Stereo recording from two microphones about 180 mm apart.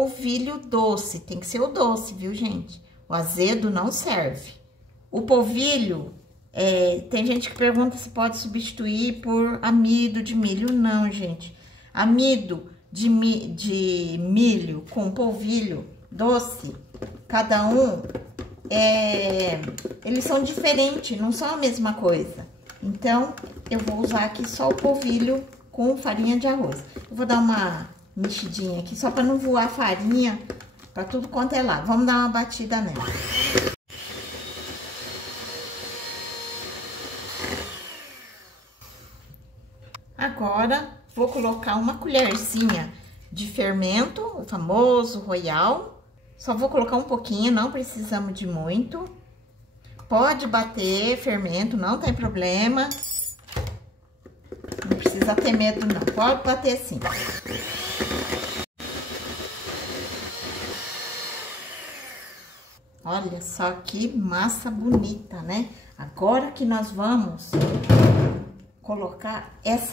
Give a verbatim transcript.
polvilho doce, tem que ser o doce, viu, gente? O azedo não serve. O polvilho, é, tem gente que pergunta se pode substituir por amido de milho. Não, gente. Amido de, mi, de milho com polvilho doce, cada um, é, eles são diferentes, não são a mesma coisa. Então, eu vou usar aqui só o polvilho com farinha de arroz. Eu vou dar uma mexidinha aqui, só para não voar farinha para tudo quanto é lado. Vamos dar uma batida nela. Agora, vou colocar uma colherzinha de fermento, o famoso Royal. Só vou colocar um pouquinho, não precisamos de muito. Pode bater fermento, não tem problema. Não precisa ter medo, não. Pode bater sim. Olha só que massa bonita, né? Agora que nós vamos colocar essa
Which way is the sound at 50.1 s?
25° right (ahead or behind).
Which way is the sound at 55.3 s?
25° right (ahead or behind).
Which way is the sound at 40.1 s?
40° right (ahead or behind).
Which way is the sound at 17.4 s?
20° right (ahead or behind).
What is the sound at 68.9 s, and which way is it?
Speech, 20° right (ahead or behind).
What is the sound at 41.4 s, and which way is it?
A woman's voice, 40° right (ahead or behind).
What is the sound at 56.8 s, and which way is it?
Speech, 15° right (ahead or behind).